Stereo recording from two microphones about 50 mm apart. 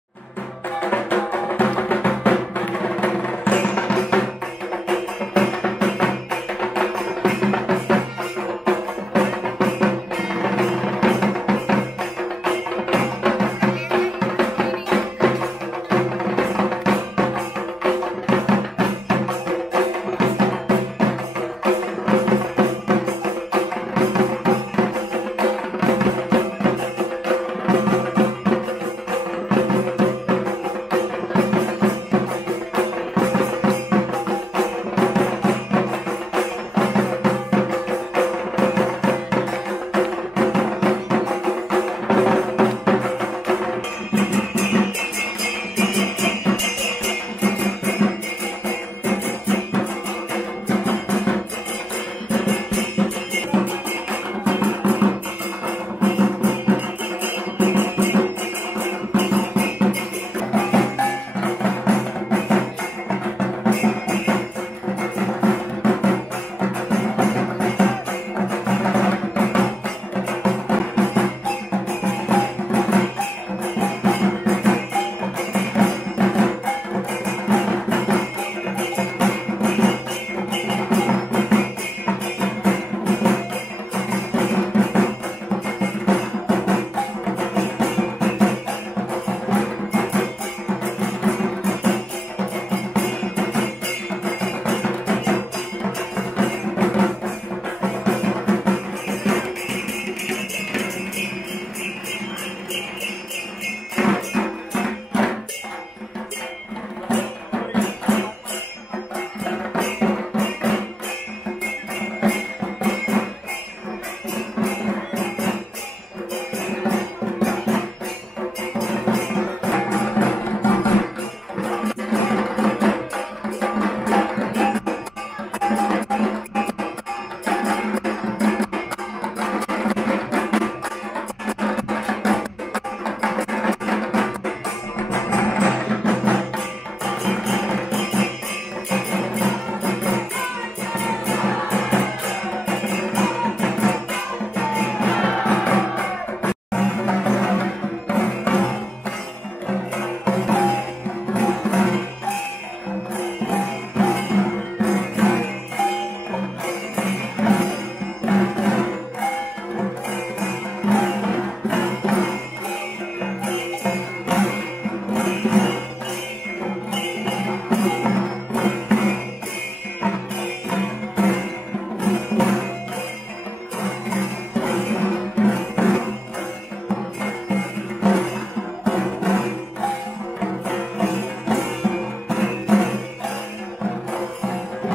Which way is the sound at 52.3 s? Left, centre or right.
Left.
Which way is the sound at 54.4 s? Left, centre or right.
Right.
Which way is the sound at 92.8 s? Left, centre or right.
Left.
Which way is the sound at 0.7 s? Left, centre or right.
Left.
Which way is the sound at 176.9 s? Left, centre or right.
Centre.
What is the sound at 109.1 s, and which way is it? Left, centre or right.
Music, centre.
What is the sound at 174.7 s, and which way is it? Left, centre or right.
Music, left.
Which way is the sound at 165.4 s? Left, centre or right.
Left.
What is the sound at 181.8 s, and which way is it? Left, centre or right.
Music, centre.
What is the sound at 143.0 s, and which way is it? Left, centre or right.
Music, centre.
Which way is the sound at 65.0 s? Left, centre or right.
Centre.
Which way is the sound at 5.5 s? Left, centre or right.
Centre.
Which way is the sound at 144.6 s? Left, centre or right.
Left.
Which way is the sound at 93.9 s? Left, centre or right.
Left.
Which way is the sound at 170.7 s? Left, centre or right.
Left.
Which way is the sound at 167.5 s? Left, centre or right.
Left.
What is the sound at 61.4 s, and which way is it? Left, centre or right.
Music, left.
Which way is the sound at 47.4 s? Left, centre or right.
Left.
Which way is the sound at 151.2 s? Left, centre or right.
Left.